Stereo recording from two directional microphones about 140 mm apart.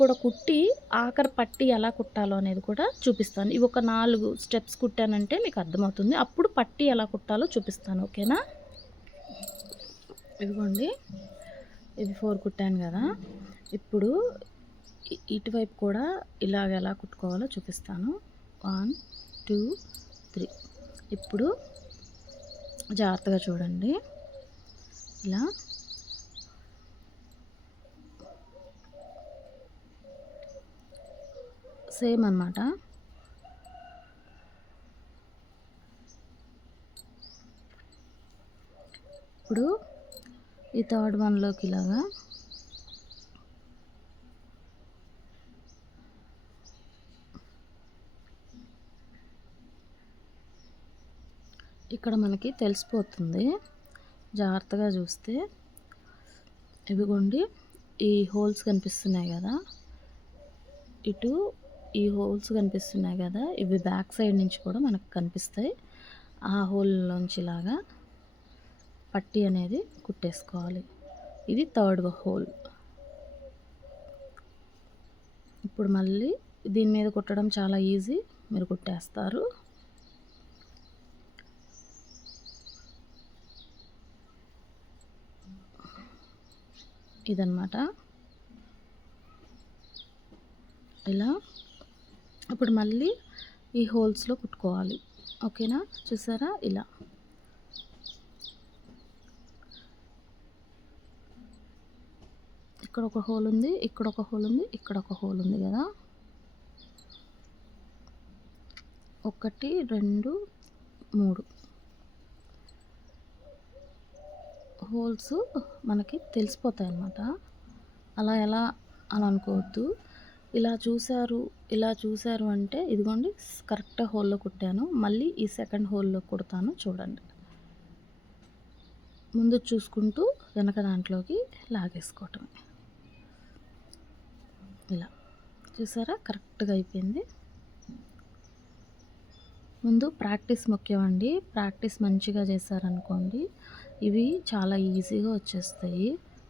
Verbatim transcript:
కూడా కుట్టి ఆఖరి పట్టి ఎలా కుట్టాలో అనేది కూడా చూపిస్తాను. ఇవి ఒక నాలుగు స్టెప్స్ కుట్టానంటే మీకు అర్థమవుతుంది. అప్పుడు పట్టి ఎలా కుట్టాలో చూపిస్తాను. ఓకేనా? ఇదిగోండి, ఇది ఫోర్ కుట్టాను కదా. ఇప్పుడు ఇటువైపు కూడా ఇలాగ ఎలా కుట్టుకోవాలో చూపిస్తాను. One two three. ఇప్పుడు జాగ్రత్తగా చూడండి. ఇలా సేమ్ అన్నమాట. ఇప్పుడు ఈ థర్డ్ వన్లోకి ఇలాగా ఇక్కడ మనకి తెలిసిపోతుంది జాగ్రత్తగా చూస్తే. ఇవిగోండి, ఈ హోల్స్ కనిపిస్తున్నాయి కదా, ఇటు ఈ హోల్స్ కనిపిస్తున్నాయి కదా, ఇవి బ్యాక్ సైడ్ నుంచి కూడా మనకు కనిపిస్తాయి. ఆ హోల్లోంచి ఇలాగా పట్టి అనేది కుట్టేసుకోవాలి. ఇది థర్డ్ హోల్. ఇప్పుడు మళ్ళీ దీని మీద కుట్టడం చాలా ఈజీ, మీరు కుట్టేస్తారు. ఇదన్నమాట. ఇలా ఇప్పుడు మళ్ళీ ఈ హోల్స్లో కుట్టుకోవాలి. ఓకేనా? చూసారా? ఇలా ఇక్కడ ఒక హోల్ ఉంది, ఇక్కడ ఒక హోల్ ఉంది, ఇక్కడ ఒక హోల్ ఉంది కదా. ఒకటి రెండు మూడు హోల్స్ మనకి తెలిసిపోతాయి అన్నమాట. అలా ఎలా అని అనుకోవద్దు. ఇలా చూసారు ఇలా చూసారు అంటే ఇదిగోండి కరెక్ట్ హోల్లో కుట్టాను. మళ్ళీ ఈ సెకండ్ హోల్లో కుడతాను చూడండి. ముందు చూసుకుంటూ వెనక దాంట్లోకి లాగేసుకోవటం. ఇలా చూసారా? కరెక్ట్గా అయిపోయింది. ముందు ప్రాక్టీస్ ముఖ్యం అండి. ప్రాక్టీస్ మంచిగా చేశారనుకోండి ఇవి చాలా ఈజీగా వచ్చేస్తాయి.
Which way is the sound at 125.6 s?
10° left (ahead or behind).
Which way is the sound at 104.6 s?
20° left (ahead or behind).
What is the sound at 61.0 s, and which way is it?
Speech, 10° left (ahead or behind).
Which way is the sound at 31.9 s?
15° left (ahead or behind).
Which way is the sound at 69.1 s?
15° left (ahead or behind).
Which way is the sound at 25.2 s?
10° left (ahead or behind).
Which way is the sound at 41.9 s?
25° left (ahead or behind).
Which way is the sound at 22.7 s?
15° left (ahead or behind).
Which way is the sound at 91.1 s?
20° left (ahead or behind).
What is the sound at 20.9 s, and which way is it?
Speech, 15° left (ahead or behind).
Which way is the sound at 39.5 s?
20° left (ahead or behind).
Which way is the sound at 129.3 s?
15° left (ahead or behind).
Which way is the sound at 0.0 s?
10° left (ahead or behind).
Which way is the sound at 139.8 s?
20° left (ahead or behind).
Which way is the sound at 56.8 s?
15° left (ahead or behind).